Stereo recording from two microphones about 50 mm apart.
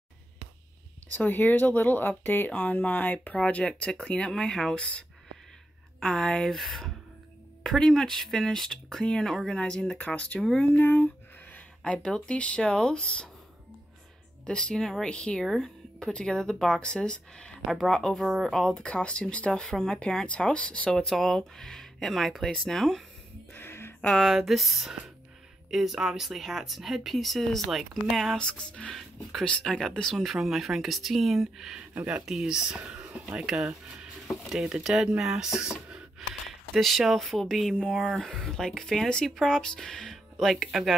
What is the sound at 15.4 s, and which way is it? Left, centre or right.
Music, centre.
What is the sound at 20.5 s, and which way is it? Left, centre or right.
Speech, left.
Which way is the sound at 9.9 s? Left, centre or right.
Left.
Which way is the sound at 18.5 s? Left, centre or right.
Centre.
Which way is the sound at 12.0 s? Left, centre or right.
Centre.